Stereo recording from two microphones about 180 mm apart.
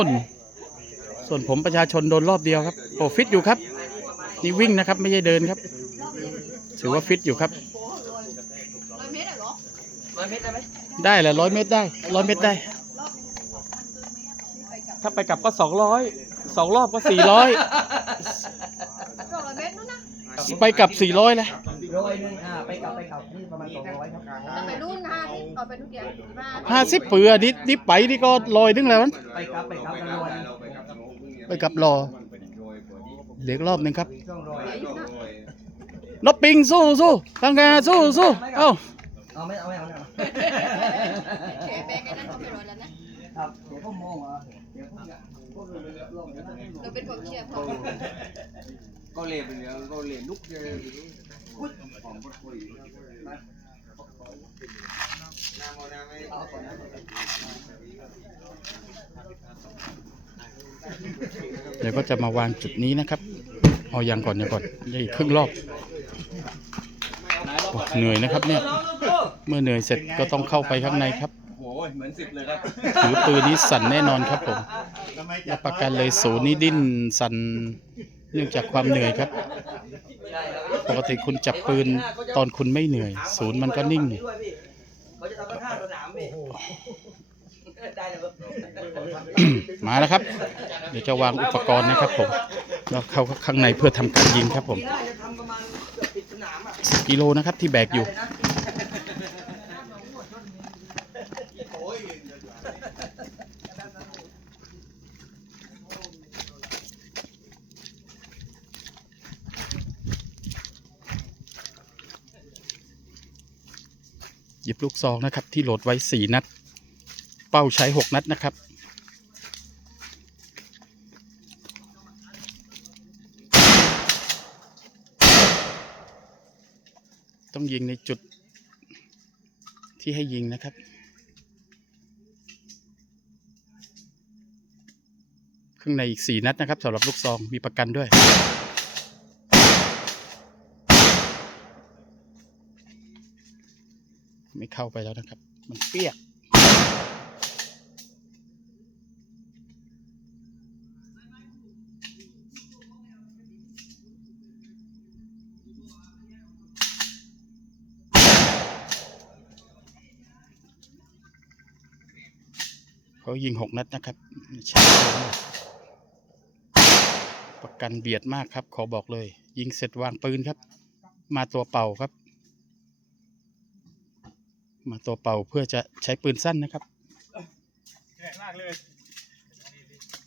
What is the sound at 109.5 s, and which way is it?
Dog, 60° right (ahead or behind).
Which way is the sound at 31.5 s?
15° left (ahead or behind).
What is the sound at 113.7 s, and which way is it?
Biting, 65° right (ahead or behind).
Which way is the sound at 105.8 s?
65° right (ahead or behind).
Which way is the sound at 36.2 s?
10° left (ahead or behind).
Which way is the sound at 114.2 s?
65° right (ahead or behind).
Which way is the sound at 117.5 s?
15° left (ahead or behind).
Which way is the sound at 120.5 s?
65° right (ahead or behind).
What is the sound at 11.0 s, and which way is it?
Speech, 10° left (ahead or behind).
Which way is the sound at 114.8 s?
15° left (ahead or behind).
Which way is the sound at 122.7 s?
70° right (ahead or behind).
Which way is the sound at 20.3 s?
10° left (ahead or behind).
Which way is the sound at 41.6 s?
25° right (ahead or behind).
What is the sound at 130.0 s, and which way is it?
Speech, 15° left (ahead or behind).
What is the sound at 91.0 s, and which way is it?
Speech, 5° left (ahead or behind).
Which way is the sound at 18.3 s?
5° left (ahead or behind).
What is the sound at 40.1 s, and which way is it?
Speech, 25° right (ahead or behind).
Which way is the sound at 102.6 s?
15° right (ahead or behind).